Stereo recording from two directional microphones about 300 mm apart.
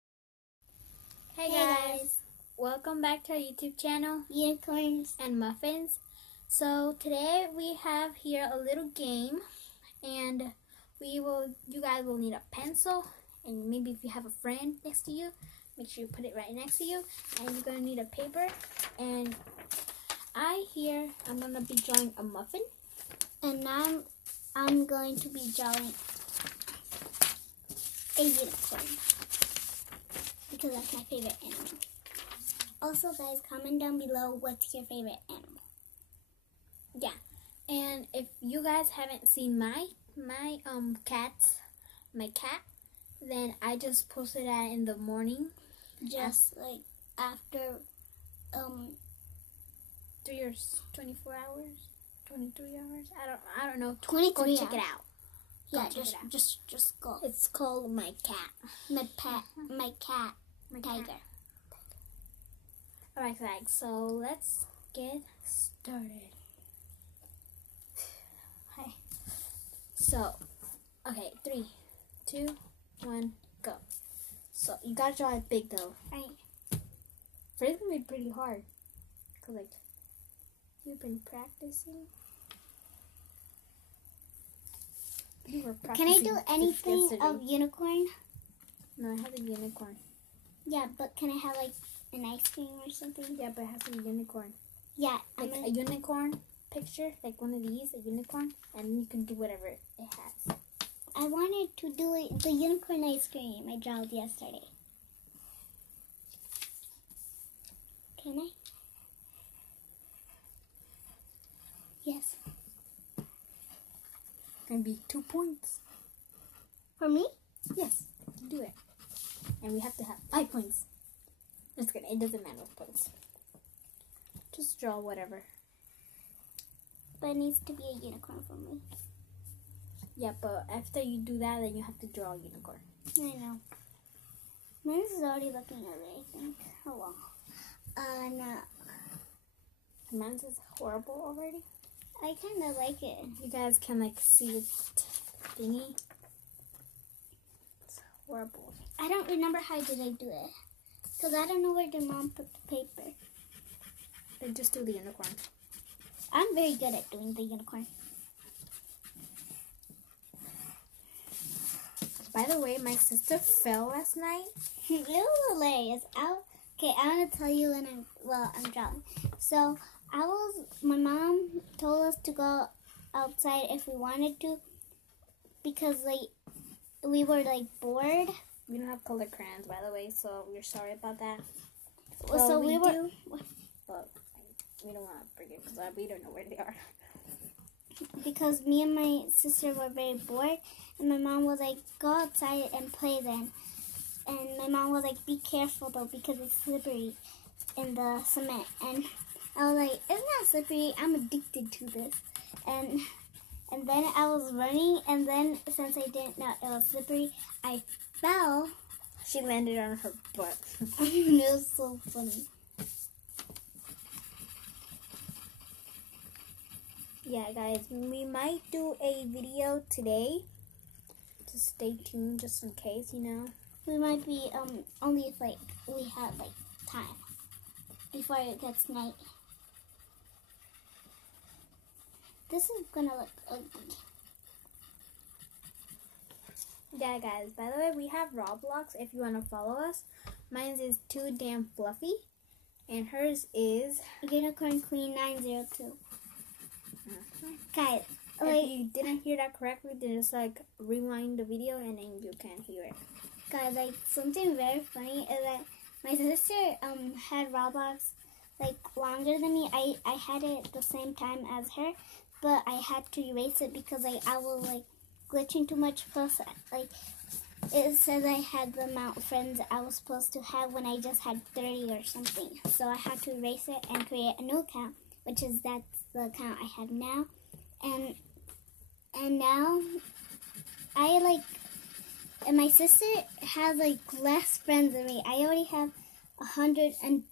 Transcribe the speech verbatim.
Hey, hey guys. guys, welcome back to our YouTube channel, Unicorns and Muffins. So today we have here a little game, and we will. You guys will need a pencil, and maybe if you have a friend next to you, make sure you put it right next to you. And you're gonna need a paper. And I here I'm gonna be drawing a muffin, and I'm I'm going to be drawing a unicorn, because that's my favorite animal. Also, guys, comment down below what's your favorite animal. Yeah, and if you guys haven't seen my my um cats, my cat, then I just posted that in the morning, just uh, like after um three or twenty-four hours, twenty-three hours. I don't I don't know. twenty-three. Go check hours. it out. Go yeah, just out. just just go. It's called My Cat. My pet. Mm-hmm. My cat. My tiger. Cat. Alright guys, so let's get started. Hi. So, okay, three, two, one, go. So you gotta draw it big though. Right. First, it's gonna be pretty hard, cause like you've been practicing. You were practicing. Can I do anything of unicorn? No, I have a unicorn. Yeah, but can I have like an ice cream or something? Yeah, but it has to be unicorn. Yeah. Like gonna... a unicorn picture, like one of these, a unicorn, and you can do whatever it has. I wanted to do it, the unicorn ice cream I drew yesterday. Can I? Yes. Gonna be two points. For me? Yes, you can do it. And we have to have five points. Just kidding, it doesn't matter with points. Just draw whatever. But it needs to be a unicorn for me. Yeah, but after you do that, then you have to draw a unicorn. I know. Mine is already looking alright, I think. Oh well. Uh, no. Mine's is horrible already. I kind of like it. You guys can like see the thingy. It's horrible. I don't remember how did I do it. Because I don't know where the mom put the paper. Then just do the unicorn. I'm very good at doing the unicorn. By the way, my sister fell last night. It was hilarious. I, okay, I want to tell you when I'm, well, I'm drawing. So, I was, my mom told us to go outside if we wanted to, because, like, we were, like, bored. We don't have colored crayons, by the way, so we're sorry about that. Well, so we, we were, do, but we don't want to bring it, because we don't know where they are. Because me and my sister were very bored, and my mom was like, go outside and play then. And my mom was like, be careful though, because it's slippery in the cement. And I was like, it's not slippery, I'm addicted to this. And and then I was running, and then since I didn't know it was slippery, I fell. She landed on her butt. It was so funny. Yeah, guys, we might do a video today. Just stay tuned, just in case, you know. We might be um only if like we have like time before it gets night. This is gonna look ugly. Yeah, guys. By the way, we have Roblox. If you wanna follow us, mine is Too Damn Fluffy, and hers is Unicorn Queen nine zero two. Mm-hmm. Guys, like, if you didn't hear that correctly, then just like rewind the video and then you can hear it. Guys, like something very funny is that my sister um had Roblox like longer than me. I I had it at the same time as her, but I had to erase it because like I was like glitching too much. Plus, like it says I had the amount of friends I was supposed to have when I just had thirty or something. So I had to erase it and create a new account, which is that's the account I have now. And and now I like, and my sister has like less friends than me. I already have a hundred and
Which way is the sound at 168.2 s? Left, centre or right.
Left.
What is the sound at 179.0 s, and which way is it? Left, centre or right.
A woman's voice, left.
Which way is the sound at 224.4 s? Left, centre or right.
Left.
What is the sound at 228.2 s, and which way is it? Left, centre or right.
A woman's voice, left.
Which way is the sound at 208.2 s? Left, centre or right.
Left.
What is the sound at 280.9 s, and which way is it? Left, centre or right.
A child's voice, left.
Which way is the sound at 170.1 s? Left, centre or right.
Left.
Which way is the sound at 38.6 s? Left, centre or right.
Left.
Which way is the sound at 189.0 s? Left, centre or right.
Left.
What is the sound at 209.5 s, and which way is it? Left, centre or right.
A woman's voice, left.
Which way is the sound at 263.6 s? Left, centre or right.
Left.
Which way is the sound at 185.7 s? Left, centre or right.
Left.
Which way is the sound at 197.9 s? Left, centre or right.
Left.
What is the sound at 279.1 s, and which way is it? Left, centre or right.
Speech, left.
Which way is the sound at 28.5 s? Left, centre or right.
Left.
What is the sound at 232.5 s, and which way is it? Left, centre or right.
A woman's voice, left.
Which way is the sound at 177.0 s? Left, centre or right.
Left.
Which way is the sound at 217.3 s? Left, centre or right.
Left.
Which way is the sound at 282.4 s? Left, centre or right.
Left.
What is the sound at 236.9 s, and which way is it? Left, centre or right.
A woman's voice, left.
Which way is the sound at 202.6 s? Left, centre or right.
Left.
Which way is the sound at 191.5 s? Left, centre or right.
Left.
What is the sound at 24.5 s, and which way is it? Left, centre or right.
A child's voice, left.